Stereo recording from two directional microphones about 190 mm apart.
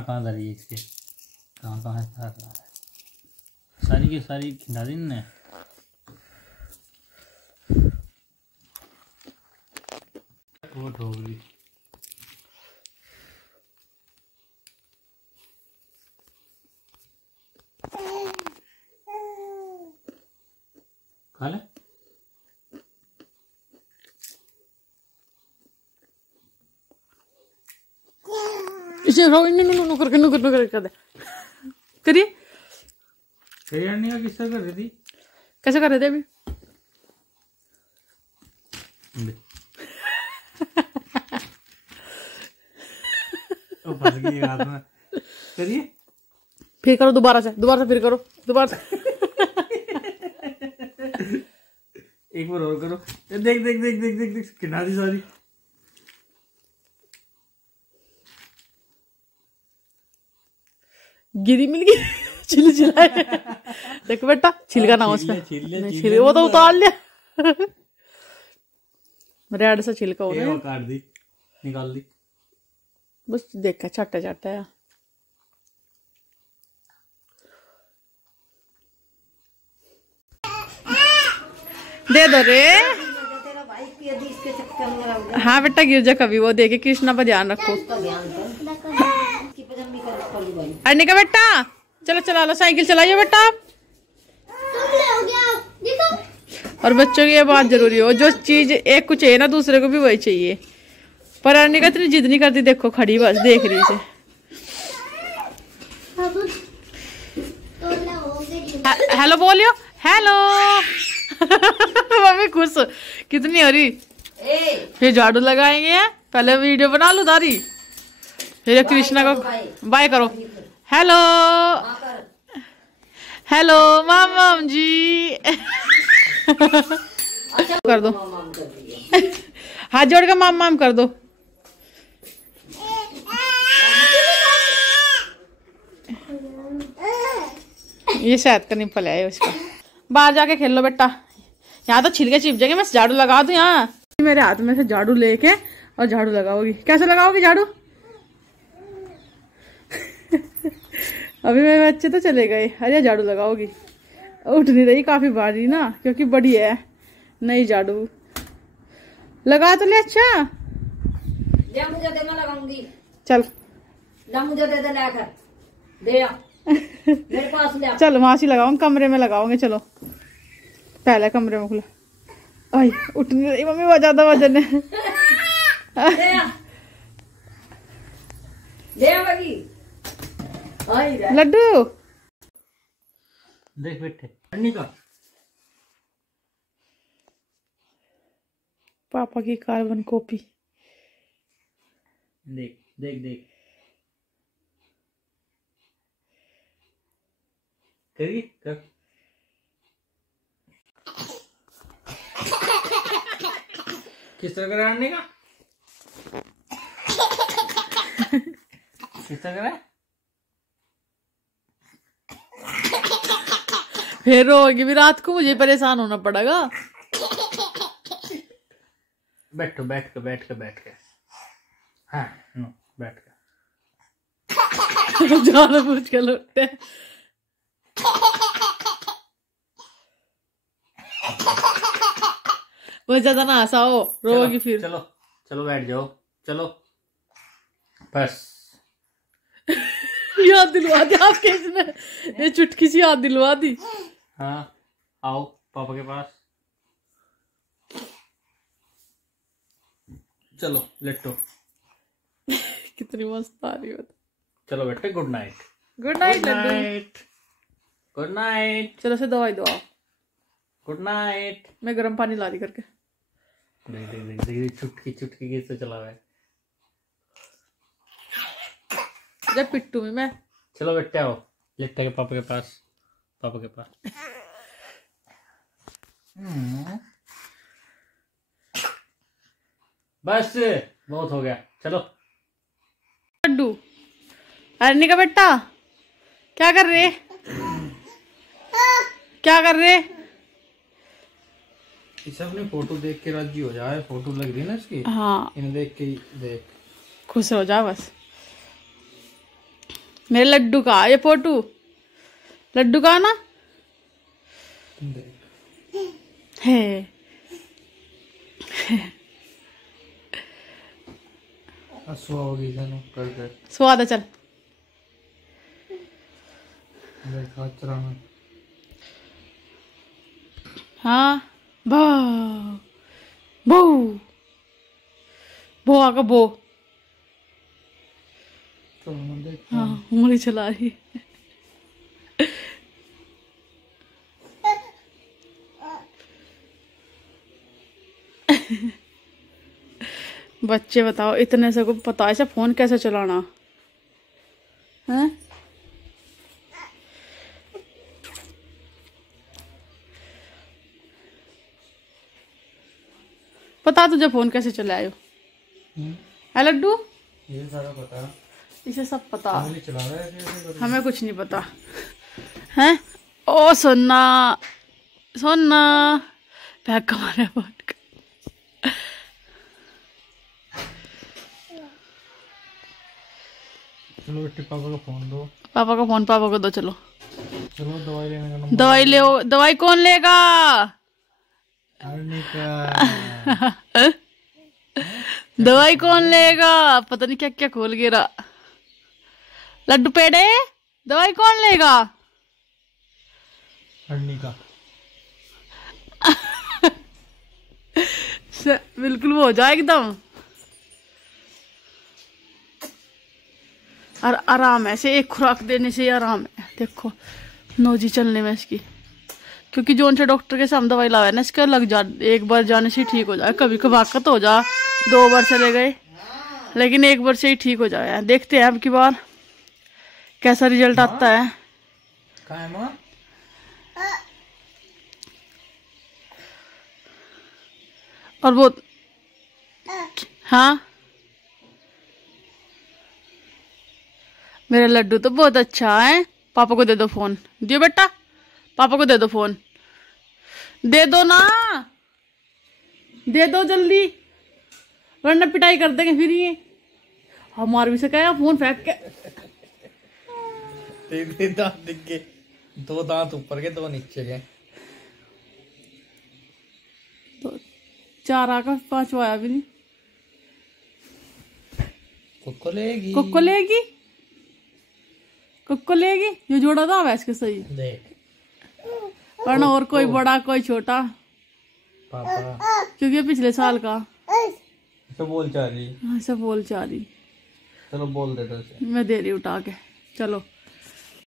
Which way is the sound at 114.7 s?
Centre (ahead or behind).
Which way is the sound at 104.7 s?
Centre (ahead or behind).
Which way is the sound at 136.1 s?
Centre (ahead or behind).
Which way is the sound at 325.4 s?
Centre (ahead or behind).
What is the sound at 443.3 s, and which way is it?
Speech, 15° right (ahead or behind).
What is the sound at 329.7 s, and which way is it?
Speech, centre (ahead or behind).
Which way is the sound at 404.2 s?
Centre (ahead or behind).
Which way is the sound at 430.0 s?
Centre (ahead or behind).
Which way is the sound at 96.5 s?
Centre (ahead or behind).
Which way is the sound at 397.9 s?
25° left (ahead or behind).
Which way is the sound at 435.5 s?
10° right (ahead or behind).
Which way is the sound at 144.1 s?
20° right (ahead or behind).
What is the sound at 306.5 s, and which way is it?
Speech, centre (ahead or behind).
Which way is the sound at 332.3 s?
Centre (ahead or behind).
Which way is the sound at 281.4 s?
10° left (ahead or behind).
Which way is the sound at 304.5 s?
Centre (ahead or behind).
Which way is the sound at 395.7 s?
15° left (ahead or behind).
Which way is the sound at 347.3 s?
5° right (ahead or behind).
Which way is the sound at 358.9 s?
15° left (ahead or behind).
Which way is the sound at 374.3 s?
15° right (ahead or behind).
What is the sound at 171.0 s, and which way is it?
A woman's voice, 10° right (ahead or behind).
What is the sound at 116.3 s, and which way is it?
Speech, 15° right (ahead or behind).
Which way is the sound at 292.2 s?
Centre (ahead or behind).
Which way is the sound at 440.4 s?
Centre (ahead or behind).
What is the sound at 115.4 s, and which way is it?
Speech, 20° right (ahead or behind).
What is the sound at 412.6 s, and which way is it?
Speech, 15° left (ahead or behind).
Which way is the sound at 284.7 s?
5° right (ahead or behind).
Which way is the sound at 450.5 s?
15° right (ahead or behind).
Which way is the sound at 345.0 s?
15° right (ahead or behind).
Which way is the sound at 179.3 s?
Centre (ahead or behind).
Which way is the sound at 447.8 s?
5° right (ahead or behind).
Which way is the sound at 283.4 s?
Centre (ahead or behind).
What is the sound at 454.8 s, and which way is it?
Music, 15° right (ahead or behind).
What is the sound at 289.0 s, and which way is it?
Babbling, centre (ahead or behind).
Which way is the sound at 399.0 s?
10° right (ahead or behind).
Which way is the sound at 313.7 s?
Centre (ahead or behind).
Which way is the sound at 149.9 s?
15° right (ahead or behind).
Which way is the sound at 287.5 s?
Centre (ahead or behind).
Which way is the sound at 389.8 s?
15° left (ahead or behind).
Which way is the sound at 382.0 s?
10° left (ahead or behind).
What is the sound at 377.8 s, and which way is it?
Speech, 15° right (ahead or behind).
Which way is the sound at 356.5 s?
5° left (ahead or behind).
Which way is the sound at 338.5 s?
Centre (ahead or behind).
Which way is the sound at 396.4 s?
25° left (ahead or behind).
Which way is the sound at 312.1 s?
15° right (ahead or behind).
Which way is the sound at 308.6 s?
Centre (ahead or behind).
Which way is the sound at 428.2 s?
10° right (ahead or behind).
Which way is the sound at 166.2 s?
5° right (ahead or behind).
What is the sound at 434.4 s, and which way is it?
Speech, 15° right (ahead or behind).